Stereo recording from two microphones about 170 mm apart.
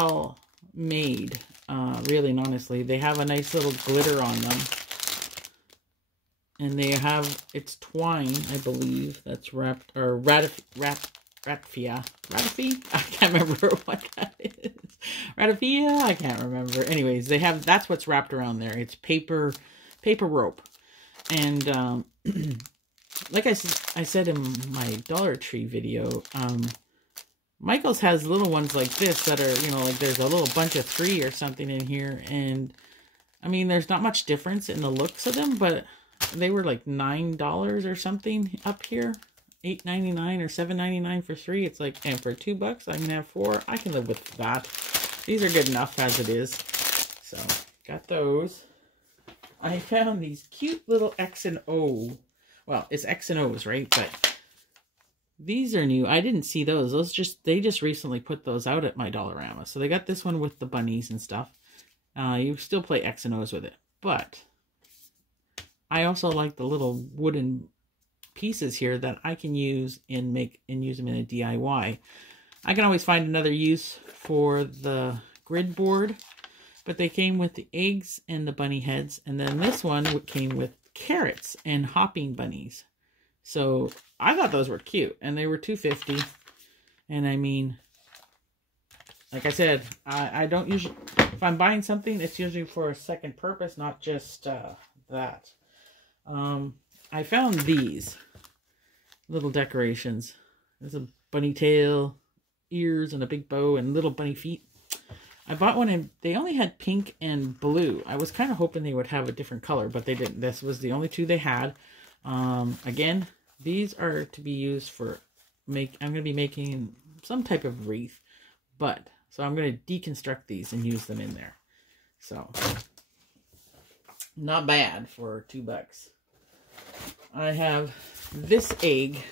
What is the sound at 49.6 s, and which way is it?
Speech, 50° right (ahead or behind).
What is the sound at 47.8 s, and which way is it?
Speech, 50° right (ahead or behind).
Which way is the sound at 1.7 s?
45° right (ahead or behind).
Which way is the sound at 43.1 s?
40° right (ahead or behind).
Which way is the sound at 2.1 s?
45° right (ahead or behind).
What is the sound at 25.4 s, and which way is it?
Speech, 45° right (ahead or behind).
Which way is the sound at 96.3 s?
55° right (ahead or behind).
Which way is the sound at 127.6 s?
50° right (ahead or behind).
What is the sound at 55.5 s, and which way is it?
Speech, 45° right (ahead or behind).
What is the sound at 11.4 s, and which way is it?
Speech, 45° right (ahead or behind).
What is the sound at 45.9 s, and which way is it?
Speech, 50° right (ahead or behind).